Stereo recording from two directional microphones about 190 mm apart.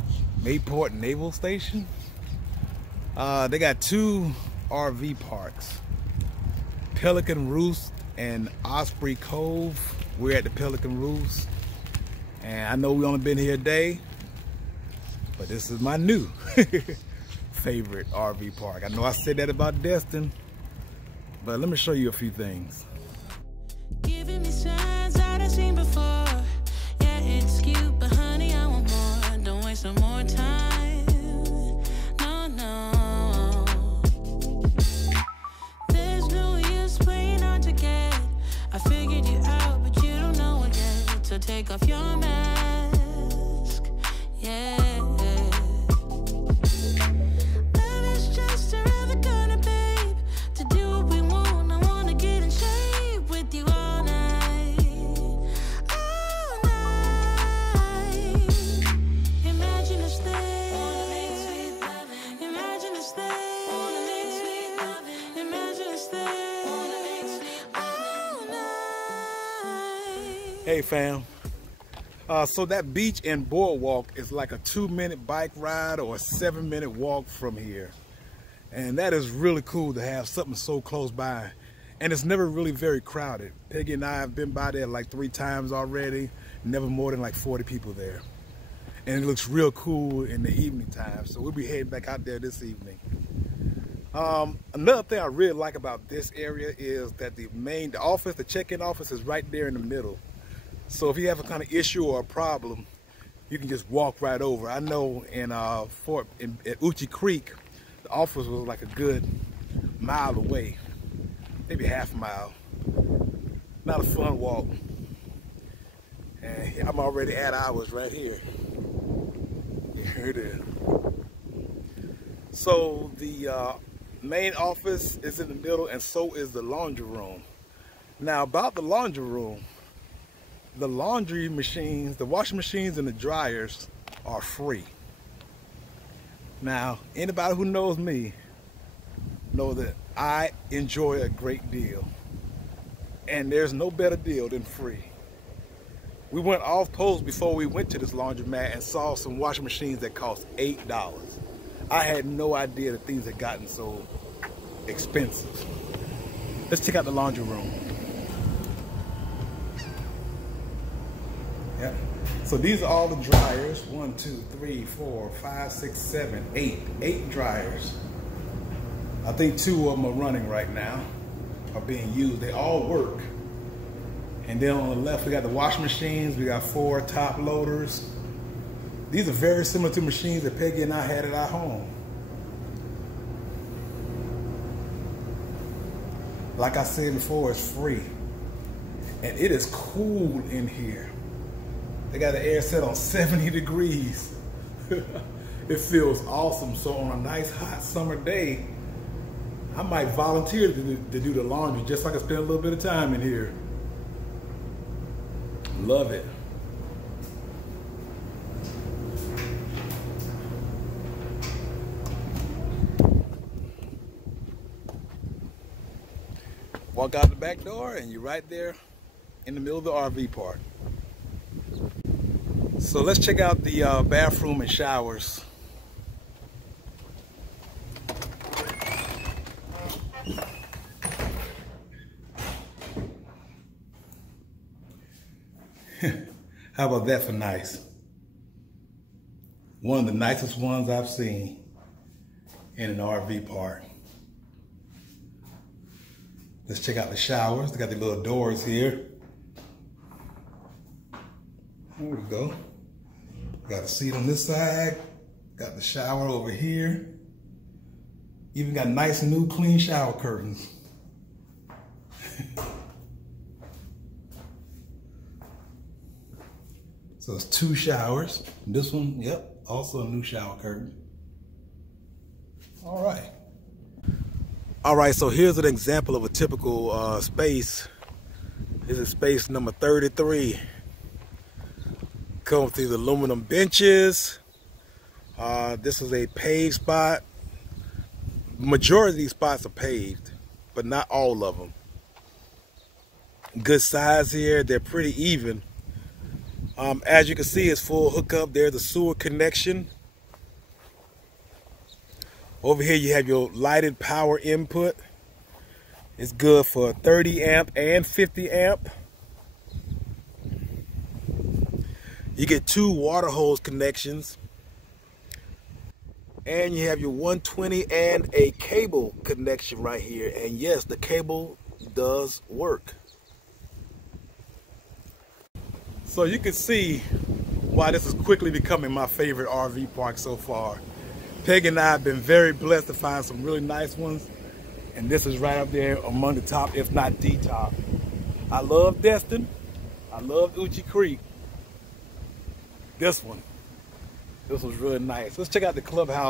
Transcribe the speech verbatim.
Mayport Naval Station. Uh, they got two R V parks, Pelican Roost and Osprey Cove. We're at the Pelican Roost, and I know we only been here a day, but this is my new favorite R V park. I know I said that about Destin, but let me show you a few things. Giving me signs that I've seen before. Yeah, it's cute, but honey, I want more. Don't waste no more time. No, no. There's no use playing hard to get. I figured you out, but you don't know it yet. So take off your mask. Yeah. Hey fam, uh, so that beach and boardwalk is like a two minute bike ride or a seven minute walk from here. And that is really cool to have something so close by. And it's never really very crowded. Peggy and I have been by there like three times already, never more than like forty people there. And it looks real cool in the evening time, so we'll be heading back out there this evening. Um, another thing I really like about this area is that the main, the office, the check-in office is right there in the middle. So if you have a kind of issue or a problem, you can just walk right over. I know in uh, Fort in, at Uchi Creek, the office was like a good mile away, maybe half a mile. Not a fun walk. And I'm already at ours right here. Here it is. So the uh, main office is in the middle, and so is the laundry room. Now about the laundry room, the laundry machines, the washing machines and the dryers are free. Now, anybody who knows me know that I enjoy a great deal. And there's no better deal than free. We went off post before we went to this laundromat and saw some washing machines that cost eight dollars. I had no idea that things had gotten so expensive. Let's check out the laundry room. Yeah. So these are all the dryers. One, two, three, four, five, six, seven, eight. Eight dryers. I think two of them are running right now, are being used. They all work. And then on the left, we got the washing machines. We got four top loaders. These are very similar to machines that Peggy and I had at our home. Like I said before, it's free. And it is cool in here. They got the air set on seventy degrees. It feels awesome. So on a nice hot summer day, I might volunteer to do, to do the laundry just so I can spend a little bit of time in here. Love it. Walk out the back door and you're right there in the middle of the R V park. So let's check out the uh, bathroom and showers. How about that for nice? One of the nicest ones I've seen in an R V park. Let's check out the showers. They got the little doors here. There we go. Got a seat on this side. Got the shower over here. Even got nice new clean shower curtains. So it's two showers. This one, yep, also a new shower curtain. All right. All right, so here's an example of a typical uh, space. This is space number thirty-three. Comes with these aluminum benches. Uh, this is a paved spot. Majority of these spots are paved, but not all of them. Good size here. They're pretty even. Um, as you can see, it's full hookup. There's a sewer connection. Over here you have your lighted power input. It's good for thirty amp and fifty amp. You get two water hose connections. And you have your one twenty and a cable connection right here. And yes, the cable does work. So you can see why this is quickly becoming my favorite R V park so far. Peggy and I have been very blessed to find some really nice ones. And this is right up there among the top, if not the top. I love Destin. I love Uchi Creek. This one, this was really nice. Let's check out the clubhouse.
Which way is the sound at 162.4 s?
10° left (ahead or behind).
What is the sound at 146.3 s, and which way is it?
A man's voice, 10° left (ahead or behind).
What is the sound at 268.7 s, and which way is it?
Speech, 30° right (ahead or behind).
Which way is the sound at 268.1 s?
Centre (ahead or behind).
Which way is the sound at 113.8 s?
5° left (ahead or behind).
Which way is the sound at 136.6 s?
5° left (ahead or behind).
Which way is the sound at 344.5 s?
10° right (ahead or behind).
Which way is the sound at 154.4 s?
10° right (ahead or behind).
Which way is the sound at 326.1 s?
5° right (ahead or behind).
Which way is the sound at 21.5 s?
10° left (ahead or behind).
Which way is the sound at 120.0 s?
15° left (ahead or behind).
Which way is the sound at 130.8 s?
10° left (ahead or behind).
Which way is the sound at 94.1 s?
5° left (ahead or behind).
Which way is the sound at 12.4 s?
10° left (ahead or behind).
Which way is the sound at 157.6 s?
50° right (ahead or behind).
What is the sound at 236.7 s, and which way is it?
Speech, centre (ahead or behind).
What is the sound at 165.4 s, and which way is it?
A man's voice, 10° left (ahead or behind).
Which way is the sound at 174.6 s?
5° left (ahead or behind).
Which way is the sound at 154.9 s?
5° left (ahead or behind).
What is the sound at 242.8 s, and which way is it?
Speech, 10° left (ahead or behind).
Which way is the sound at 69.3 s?
Centre (ahead or behind).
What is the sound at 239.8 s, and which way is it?
Speech, centre (ahead or behind).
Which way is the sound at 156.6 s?
10° left (ahead or behind).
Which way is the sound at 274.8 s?
Centre (ahead or behind).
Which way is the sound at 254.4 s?
15° left (ahead or behind).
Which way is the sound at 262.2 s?
15° left (ahead or behind).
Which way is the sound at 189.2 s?
15° left (ahead or behind).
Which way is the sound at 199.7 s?
10° left (ahead or behind).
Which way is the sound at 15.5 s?
5° left (ahead or behind).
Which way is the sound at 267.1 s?
25° left (ahead or behind).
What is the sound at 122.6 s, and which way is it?
Speech, 10° left (ahead or behind).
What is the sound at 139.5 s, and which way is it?
Speech, centre (ahead or behind).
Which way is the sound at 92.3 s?
Centre (ahead or behind).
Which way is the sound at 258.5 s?
5° left (ahead or behind).